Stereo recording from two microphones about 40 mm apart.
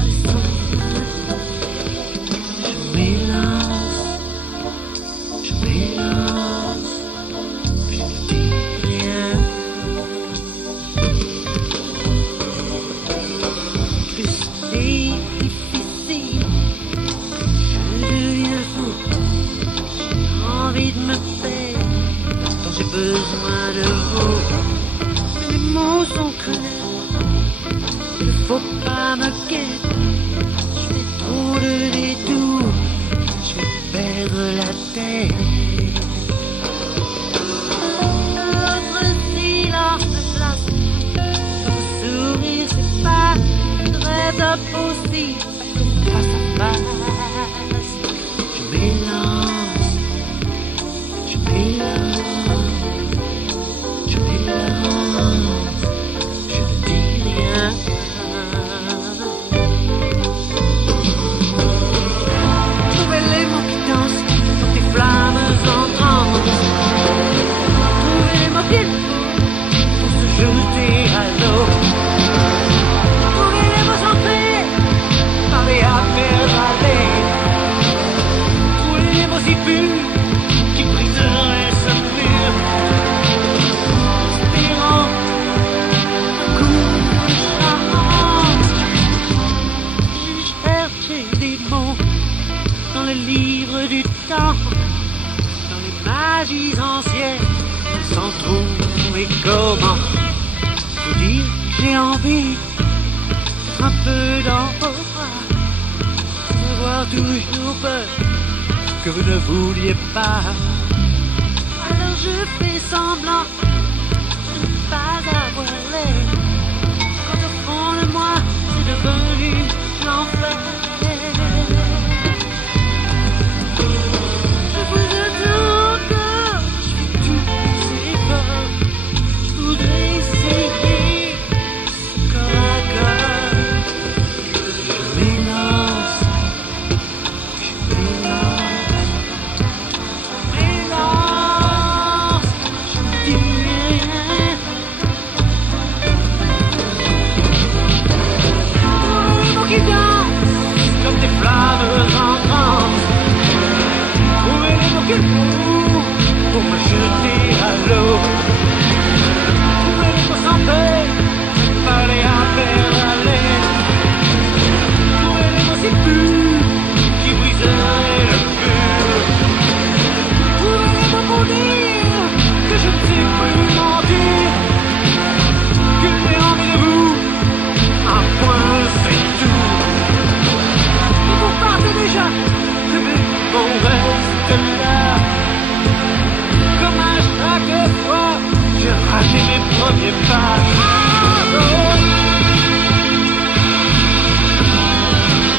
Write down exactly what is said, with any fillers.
Besoin de vous, mais les mots sont cruels. Il ne faut pas me quitter. Je fais trop de détours, je vais perdre la tête. Votre silence me place, votre sourire c'est pas le rêve d'impossible face à face. Je m'élance, je m'élance. Livre du temps, dans les magies anciennes, sans trouver comment vous dire que j'ai envie un peu dans vos bras, d'avoir toujours peur que vous ne vouliez pas. Alors je fais semblant de ne pas avoir l'air, quand au fond de moi c'est devenu l'enfer. Comme des flammes en transe, trouvez les mots qu'il faut pour me jeter à l'eau. Trouvez les mots sans paix, parler à perdre haleine. Trouvez les mots si purs qui briseraient le mur. Trouvez les mots pour dire que je ne sais plus mentir, que j'ai envie de vous, un point c'est tout. Partez déjà, mais on reste là. Comme à chaque fois, j'ai raté mes premiers pas. Ah, oh.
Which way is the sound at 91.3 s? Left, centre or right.
Right.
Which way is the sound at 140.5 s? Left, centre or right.
Right.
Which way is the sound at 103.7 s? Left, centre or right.
Right.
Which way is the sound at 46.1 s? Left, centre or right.
Right.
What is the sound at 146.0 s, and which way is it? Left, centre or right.
Music, right.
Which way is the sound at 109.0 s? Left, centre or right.
Right.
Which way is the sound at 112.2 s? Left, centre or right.
Right.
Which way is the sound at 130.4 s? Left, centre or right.
Right.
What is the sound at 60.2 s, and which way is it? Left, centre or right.
Music, right.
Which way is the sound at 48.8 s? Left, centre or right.
Right.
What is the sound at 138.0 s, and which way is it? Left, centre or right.
Music, right.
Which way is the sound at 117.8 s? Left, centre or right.
Right.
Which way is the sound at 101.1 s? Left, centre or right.
Right.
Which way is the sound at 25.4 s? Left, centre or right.
Right.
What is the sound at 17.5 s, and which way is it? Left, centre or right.
Music, right.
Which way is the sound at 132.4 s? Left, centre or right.
Right.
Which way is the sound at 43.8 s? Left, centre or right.
Right.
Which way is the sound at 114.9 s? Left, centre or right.
Right.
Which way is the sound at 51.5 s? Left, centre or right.
Right.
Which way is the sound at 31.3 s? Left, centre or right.
Right.